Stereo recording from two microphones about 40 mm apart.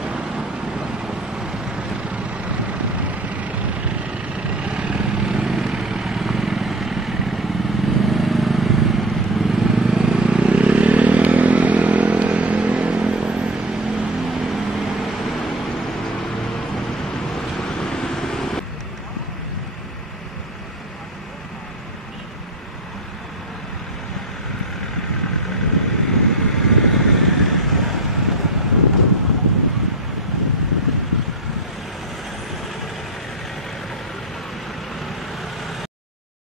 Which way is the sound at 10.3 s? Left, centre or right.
Right.